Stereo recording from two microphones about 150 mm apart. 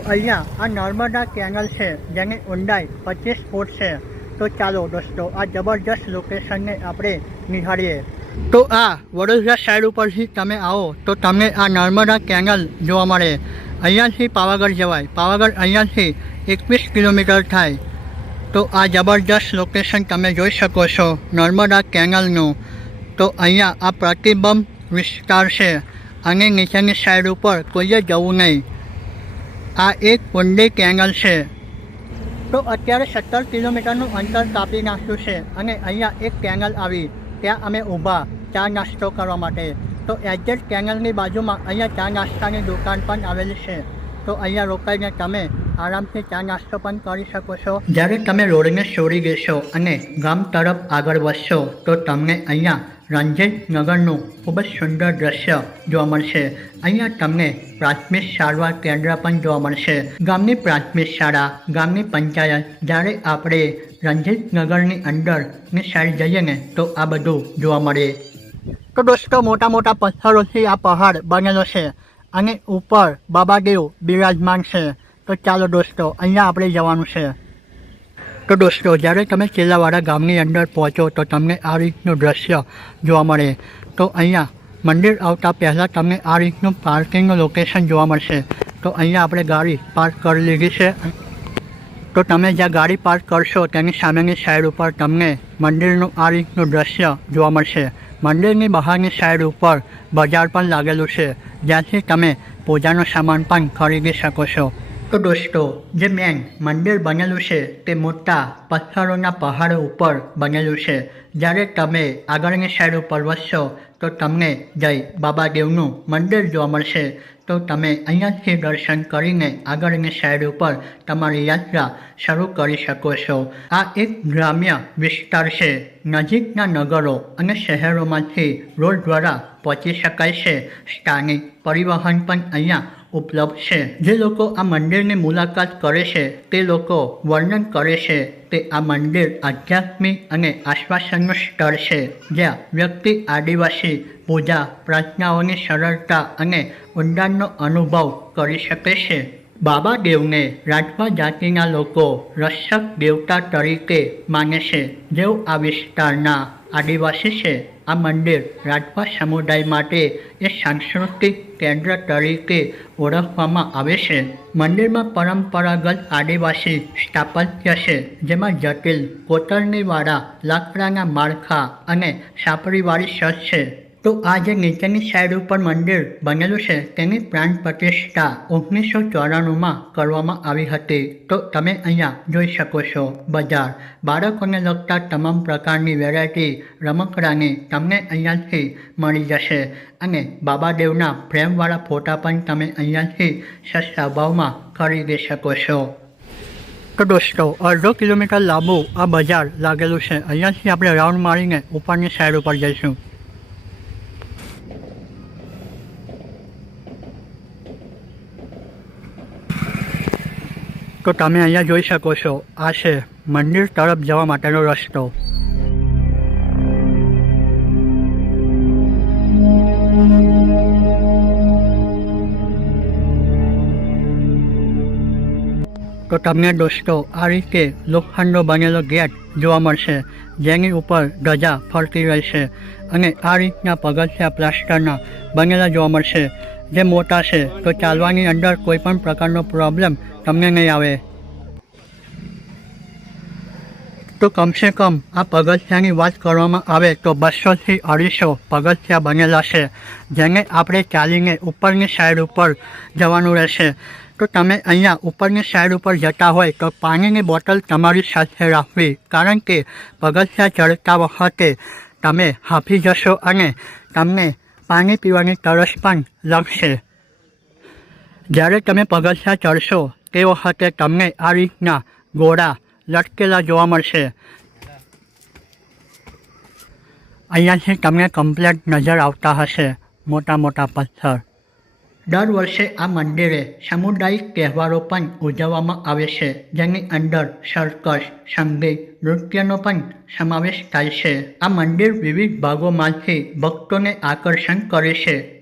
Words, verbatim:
અહીંયા આ નર્મદા કેનલ છે જેની ઊંડાઈ પચીસ ફૂટ છે. તો ચાલો દોસ્તો આ જબરજસ્ત લોકેશનને આપણે નિહાળીએ. તો આ વડોદરા સાઈડ ઉપરથી તમે આવો તો તમને આ નર્મદા કેનલ જોવા મળે. અહીંયાથી પાવાગઢ જવાય. પાવાગઢ અહીંયાથી એકવીસ કિલોમીટર થાય. તો આ જબરજસ્ત લોકેશન તમે જોઈ શકો છો નર્મદા કેનલનું. તો અહીંયા આ પ્રતિબંધ વિસ્તાર છે અને નીચેની સાઈડ ઉપર કોઈએ જવું નહીં. આ એક ઊંડી કેનલ છે. તો અત્યારે સત્તર કિલોમીટરનું અંતર કાપી નાખ્યું છે અને અહીંયા એક કેનલ આવી. ત્યાં અમે ઊભા ચા નાસ્તો કરવા માટે. તો એક્ઝેક્ટ કેનલની બાજુમાં અહીંયા ચા નાસ્તાની દુકાન પણ આવેલી છે. તો અહીંયા રોકાઈને તમે આરામથી ચા નાસ્તો પણ કરી શકો છો. જ્યારે તમે રોડને છોડી દેશો અને ગામ તરફ આગળ વધશો તો તમને અહીંયા રંજીત નગરનું ખૂબ જ સુંદર દ્રશ્ય જોવા મળશે. અહીંયા તમને પ્રાથમિક સારવાર કેન્દ્ર પણ જોવા મળશે. ગામની પ્રાથમિક શાળા, ગામની પંચાયત. જ્યારે આપણે રંજીત નગરની અંદરની સાઈડ જઈએ ને તો આ બધું જોવા મળે. તો દોસ્તો મોટા મોટા પથ્થરોથી આ પહાડ બનેલો છે અને ઉપર બાબાદેવ બિરાજમાન છે. તો ચાલો દોસ્તો અહીંયા આપણે જવાનું છે. તો દોસ્તો જ્યારે તમે ચેલાવાડા ગામની અંદર પહોંચો તો તમને આ રીતનું દ્રશ્ય જોવા મળે. તો અહીંયા મંદિર આવતા પહેલાં તમને આ રીતનું પાર્કિંગનું લોકેશન જોવા મળશે. તો અહીંયા આપણે ગાડી પાર્ક કરી લીધી છે. તો તમે જ્યાં ગાડી પાર્ક કરશો તેની સામેની સાઈડ ઉપર તમને મંદિરનું આ રીતનું દ્રશ્ય જોવા મળશે. મંદિરની બહારની સાઈડ ઉપર બજાર પણ લાગેલું છે જ્યાંથી તમે પૂજાનો સામાન પણ ખરીદી શકો છો. તો દોસ્તો જે મેન મંદિર બનેલું છે તે મોટા પથ્થરોના પહાડો ઉપર બનેલું છે. જ્યારે તમે આગળની સાઈડ ઉપર વધશો તો તમને જય બાબાદેવનું મંદિર જોવા મળશે. તો તમે અહીંયાથી દર્શન કરીને આગળની સાઈડ ઉપર તમારી યાત્રા શરૂ કરી શકો છો. આ એક ગ્રામ્ય વિસ્તાર છે. નજીકના નગરો અને શહેરોમાંથી રોડ દ્વારા પહોંચી શકાય છે. સ્થાનિક પરિવહન પણ અહીંયા ઉપલબ્ધ છે. જે લોકો આ મંદિરની મુલાકાત કરે છે તે લોકો વર્ણન કરે છે તે આ મંદિર આધ્યાત્મિક અને આશ્વાસનનું સ્થળ છે જ્યાં વ્યક્તિ આદિવાસી પૂજા પ્રાર્થનાઓની સરળતા અને ઊંડાણનો અનુભવ કરી શકે છે. બાબાદેવને રાઠવા જાતિના લોકો રક્ષક દેવતા તરીકે માને છે. જેઓ આ વિસ્તારના આદિવાસી છે. આ મંદિર રાઠવા સમુદાય માટે એક સાંસ્કૃતિક કેન્દ્ર તરીકે ઓળખવામાં આવે છે. મંદિરમાં પરંપરાગત આદિવાસી સ્થાપત્ય છે જેમાં જટિલ કોતરણીવાળા લાકડાના માળખા અને સાપરીવાળી છત છે. તો આ જે નીચેની સાઈડ ઉપર મંદિર બનેલું છે તેની પ્રાણ પ્રતિષ્ઠા ઓગણીસો ચોરાણુંમાં કરવામાં આવી હતી. તો તમે અહીંયા જોઈ શકો છો બજાર. બાળકોને લગતા તમામ પ્રકારની વેરાયટી રમકડાની તમને અહીંયાથી મળી જશે અને બાબાદેવના ફ્રેમવાળા ફોટા પણ તમે અહીંયાથી સસ્તા ભાવમાં ખરીદી શકો છો. તો દોસ્તો અડધો કિલોમીટર લાંબુ આ બજાર લાગેલું છે. અહીંયાથી આપણે રાઉન્ડ મારીને ઉપરની સાઈડ ઉપર જઈશું. તો તમે અહીંયા જોઈ શકો છો આ છે મંદિર તરફ જવા માટેનો રસ્તો. તો તમને દોસ્તો આ રીતે લોખંડનો બનેલો ગેટ જોવા મળશે જેની ઉપર ધજા ફરતી રહી છે અને આ રીતના પગથિયા પ્લાસ્ટરના બનેલા જોવા મળશે જે મોટા છે. તો ચાલવાની અંદર કોઈ પણ પ્રકારનો પ્રોબ્લેમ તમને નહીં આવે. તો કમસે કમ આ પગથિયાની વાત કરવામાં આવે તો બસોથી અઢીસો પગથિયા બનેલા છે જેને આપણે ચાલીને ઉપરની સાઈડ ઉપર જવાનું રહેશે. તો તમે અહીંયા ઉપરની સાઈડ ઉપર જતા હોય તો પાણીની બોટલ તમારી સાથે રાખવી, કારણ કે પગથિયા ચડતા વખતે તમે હાંફી જશો અને તમને પાણી પીવાની તરસ પણ લાગશે. જ્યારે તમે પગથિયા ચડશો તે વખતે તમને આ રીતના ઘોડા લટકેલા જોવા મળશે. અહીંયાથી તમને કમ્પ્લેટ નજર આવતા હશે મોટા મોટા પથ્થર. દર વર્ષે આ મંદિરે સામુદાયિક તહેવારો પણ ઉજવવામાં આવે છે જેની અંદર સર્કસ, સંગીત, નૃત્યનો પણ સમાવેશ થાય છે. આ મંદિર વિવિધ ભાગોમાંથી ભક્તોને આકર્ષણ કરે છે.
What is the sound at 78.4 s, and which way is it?
Speech, centre (ahead or behind).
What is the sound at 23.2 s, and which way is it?
Speech, 5° left (ahead or behind).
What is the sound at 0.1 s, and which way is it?
Speech, 15° left (ahead or behind).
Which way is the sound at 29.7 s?
5° left (ahead or behind).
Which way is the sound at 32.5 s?
25° left (ahead or behind).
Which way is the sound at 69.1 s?
5° left (ahead or behind).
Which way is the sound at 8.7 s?
Centre (ahead or behind).